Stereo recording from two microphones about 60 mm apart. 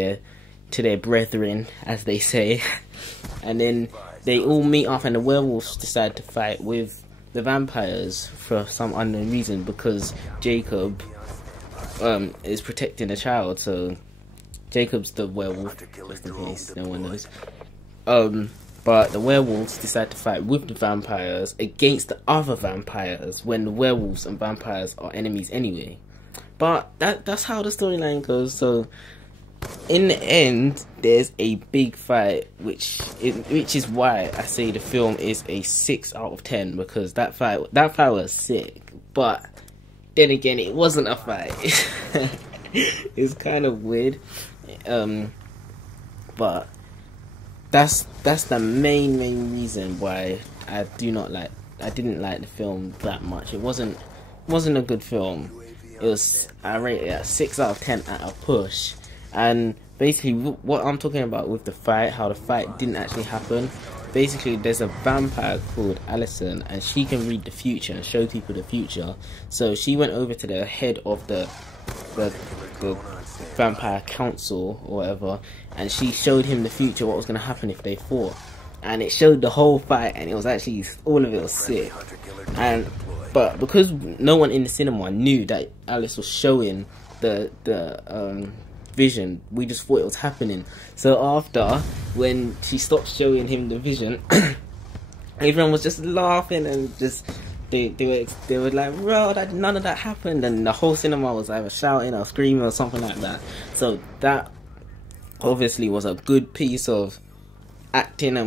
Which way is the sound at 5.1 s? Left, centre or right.
Left.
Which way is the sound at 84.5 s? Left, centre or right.
Right.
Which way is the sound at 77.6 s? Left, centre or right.
Left.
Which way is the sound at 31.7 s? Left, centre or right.
Right.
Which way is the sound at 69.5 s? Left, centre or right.
Left.